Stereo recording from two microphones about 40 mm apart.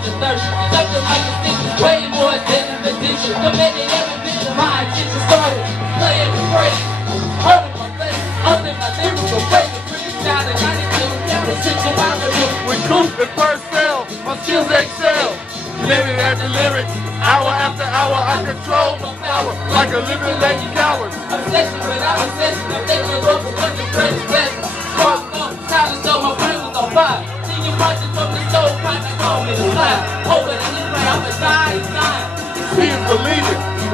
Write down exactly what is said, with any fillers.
the thirst. Something like a stick is way more than an addiction. The minute every bit of my attention started playing the break, hurting my face, under my lyrical break. Down and ninety-two, never since a while ago. With Coop and Purcell, my skills excel. Lyric after lyric, hour after hour, I control my power like a liberated coward. Obsession without obsession, I'm thinking of a bunch of friends' blessings. Spark up, time to show my brain was on fire. See you watching from the soul, trying to call me to slide. Over the east, I'm a dying sign. See and believe it.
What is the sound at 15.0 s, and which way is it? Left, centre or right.
Speech, right.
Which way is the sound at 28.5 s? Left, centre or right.
Right.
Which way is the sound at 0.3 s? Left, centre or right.
Right.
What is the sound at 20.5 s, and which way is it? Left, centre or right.
Music, centre.